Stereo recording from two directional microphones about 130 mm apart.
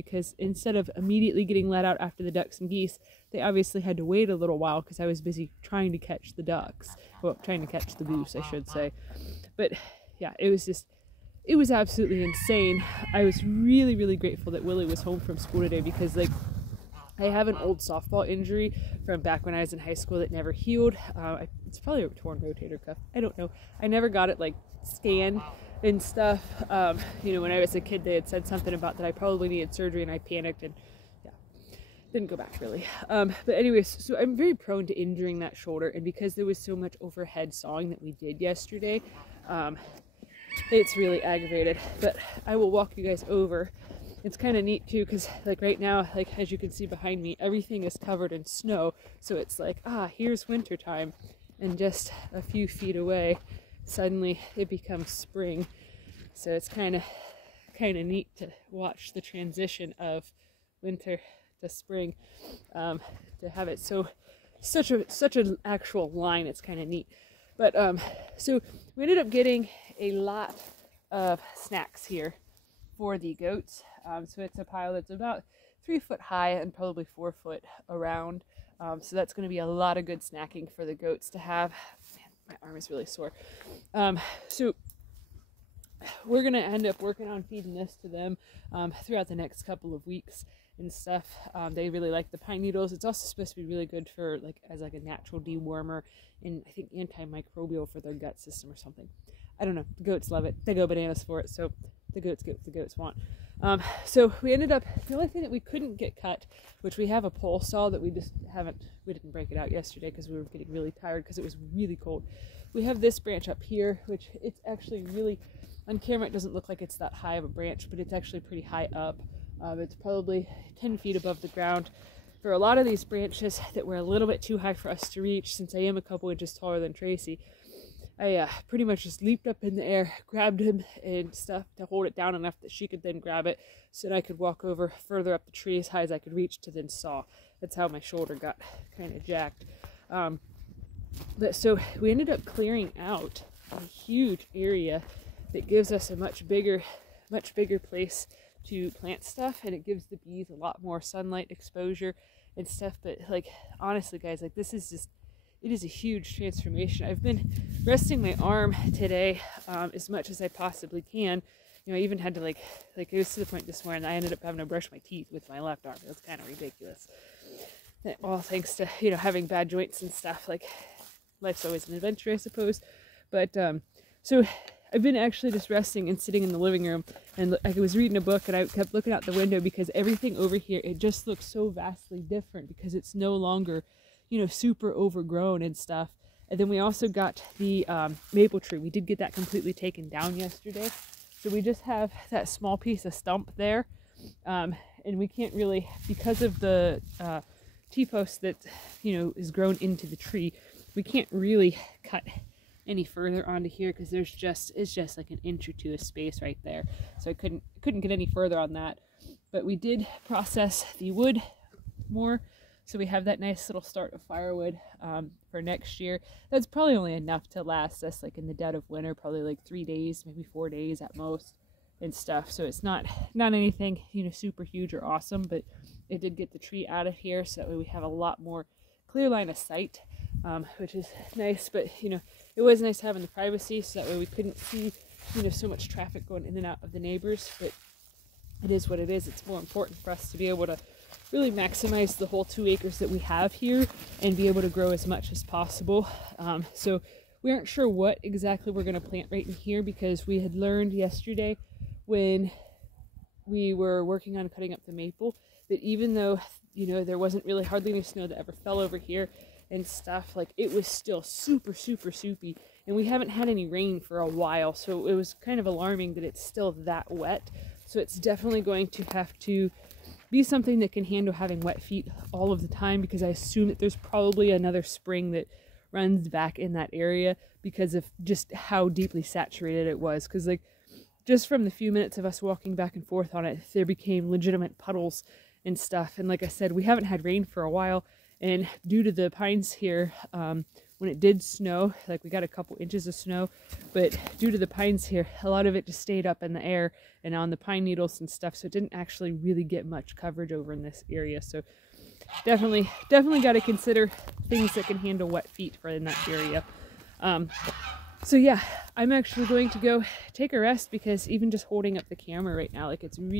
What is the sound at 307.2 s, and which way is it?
Speech, 25° right (ahead or behind).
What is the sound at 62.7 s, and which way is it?
Speech, 25° right (ahead or behind).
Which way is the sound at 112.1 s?
35° right (ahead or behind).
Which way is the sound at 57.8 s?
60° right (ahead or behind).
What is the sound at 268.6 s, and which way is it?
Speech, 25° right (ahead or behind).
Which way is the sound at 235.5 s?
40° right (ahead or behind).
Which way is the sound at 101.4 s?
15° right (ahead or behind).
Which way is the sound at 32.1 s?
20° right (ahead or behind).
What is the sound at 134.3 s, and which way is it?
Speech, 30° right (ahead or behind).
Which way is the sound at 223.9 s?
25° right (ahead or behind).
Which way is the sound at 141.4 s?
20° right (ahead or behind).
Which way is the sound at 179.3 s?
25° right (ahead or behind).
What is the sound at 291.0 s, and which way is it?
Speech, 15° right (ahead or behind).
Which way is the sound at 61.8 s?
40° right (ahead or behind).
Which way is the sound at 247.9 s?
45° right (ahead or behind).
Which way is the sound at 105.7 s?
45° right (ahead or behind).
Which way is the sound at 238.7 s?
35° right (ahead or behind).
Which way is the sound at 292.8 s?
15° right (ahead or behind).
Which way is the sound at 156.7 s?
10° right (ahead or behind).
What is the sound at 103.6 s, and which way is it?
Speech, 15° right (ahead or behind).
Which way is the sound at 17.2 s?
25° right (ahead or behind).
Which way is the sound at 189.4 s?
5° right (ahead or behind).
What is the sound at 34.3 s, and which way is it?
Speech, 25° right (ahead or behind).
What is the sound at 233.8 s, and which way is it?
Speech, 40° right (ahead or behind).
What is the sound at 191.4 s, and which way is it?
Speech, centre (ahead or behind).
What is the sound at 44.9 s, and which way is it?
Speech, 20° right (ahead or behind).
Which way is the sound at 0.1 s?
25° right (ahead or behind).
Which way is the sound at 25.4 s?
5° right (ahead or behind).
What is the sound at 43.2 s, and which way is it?
Speech, 20° right (ahead or behind).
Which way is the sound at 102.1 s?
35° right (ahead or behind).